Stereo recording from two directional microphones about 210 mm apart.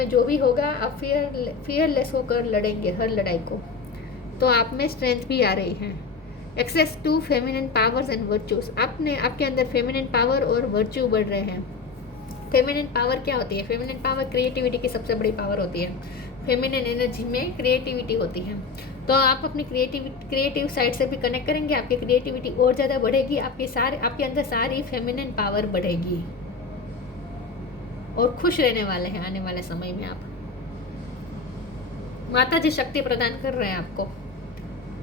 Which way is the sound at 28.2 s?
45° left (ahead or behind).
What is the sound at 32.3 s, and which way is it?
A woman's voice, 50° left (ahead or behind).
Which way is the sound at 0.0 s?
40° left (ahead or behind).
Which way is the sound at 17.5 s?
50° left (ahead or behind).